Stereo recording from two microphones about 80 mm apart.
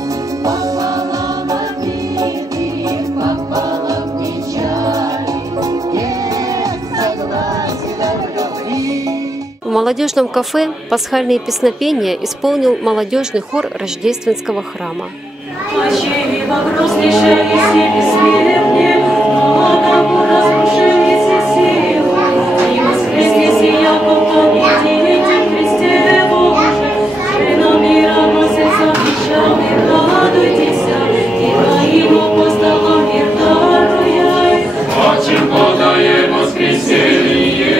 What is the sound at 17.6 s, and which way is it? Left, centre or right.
Music, centre.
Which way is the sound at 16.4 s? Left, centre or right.
Centre.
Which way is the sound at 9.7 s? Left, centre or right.
Centre.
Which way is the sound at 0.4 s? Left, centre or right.
Right.